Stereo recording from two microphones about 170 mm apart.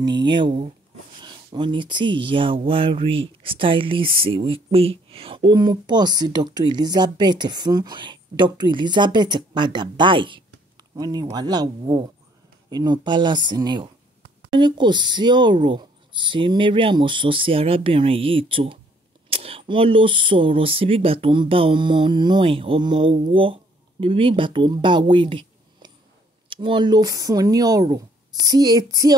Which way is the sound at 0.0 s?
25° right (ahead or behind).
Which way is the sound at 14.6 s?
25° right (ahead or behind).